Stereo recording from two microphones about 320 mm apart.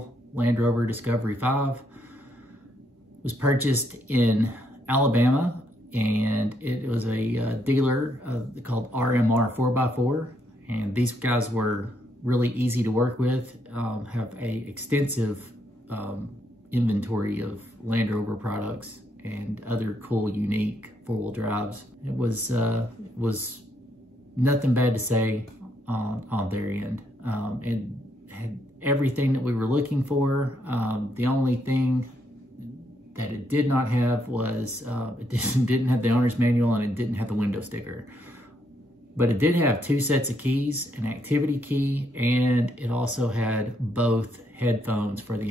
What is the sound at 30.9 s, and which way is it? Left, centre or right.
Speech, centre.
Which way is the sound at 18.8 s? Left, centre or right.
Right.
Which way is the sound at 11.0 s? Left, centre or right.
Centre.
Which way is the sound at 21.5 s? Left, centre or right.
Right.